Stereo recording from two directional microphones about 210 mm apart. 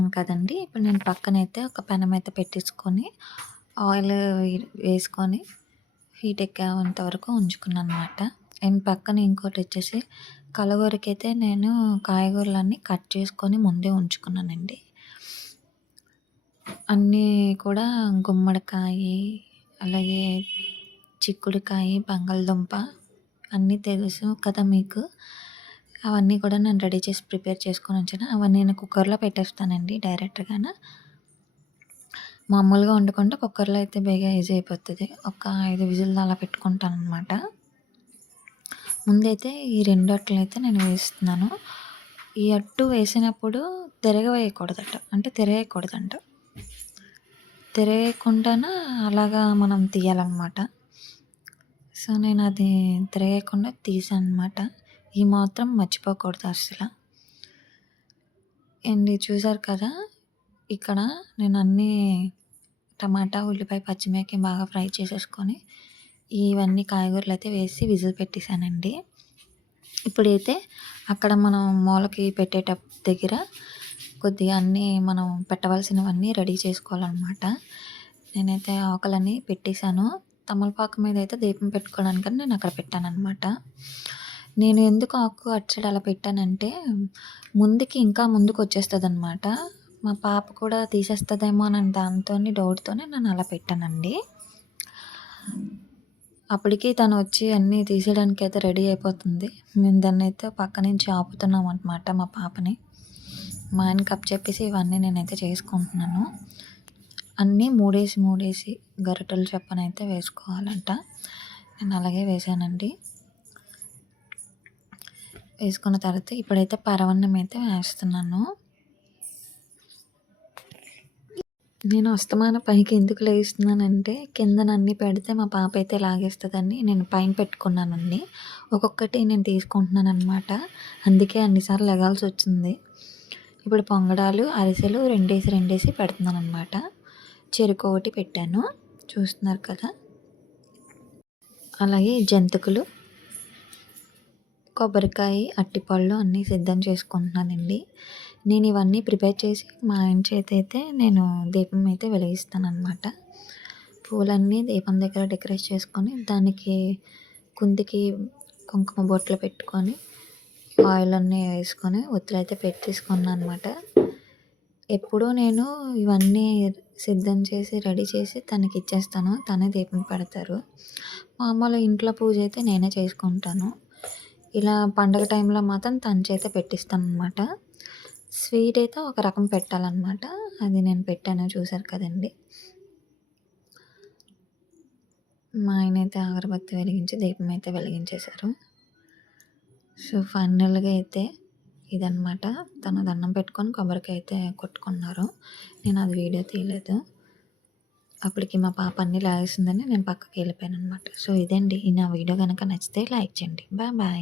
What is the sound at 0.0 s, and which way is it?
Speech, 25° left (ahead or behind).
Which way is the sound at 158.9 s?
20° left (ahead or behind).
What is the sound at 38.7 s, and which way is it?
A woman's voice, 25° left (ahead or behind).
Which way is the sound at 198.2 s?
30° left (ahead or behind).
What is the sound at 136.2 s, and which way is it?
Speech, 25° left (ahead or behind).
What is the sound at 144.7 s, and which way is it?
A woman's voice, 25° left (ahead or behind).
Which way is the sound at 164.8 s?
20° left (ahead or behind).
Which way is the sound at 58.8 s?
25° left (ahead or behind).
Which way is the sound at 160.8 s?
20° left (ahead or behind).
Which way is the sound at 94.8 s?
30° left (ahead or behind).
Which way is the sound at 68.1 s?
30° left (ahead or behind).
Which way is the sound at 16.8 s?
30° left (ahead or behind).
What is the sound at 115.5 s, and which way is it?
Speech, 25° left (ahead or behind).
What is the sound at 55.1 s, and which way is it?
Speech, 30° left (ahead or behind).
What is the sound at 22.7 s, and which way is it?
A woman's voice, 25° left (ahead or behind).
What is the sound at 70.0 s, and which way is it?
A woman's voice, 30° left (ahead or behind).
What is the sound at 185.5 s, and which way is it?
A woman's voice, 20° left (ahead or behind).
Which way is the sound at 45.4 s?
30° left (ahead or behind).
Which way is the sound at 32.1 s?
30° left (ahead or behind).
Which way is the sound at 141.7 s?
30° left (ahead or behind).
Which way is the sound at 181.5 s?
20° left (ahead or behind).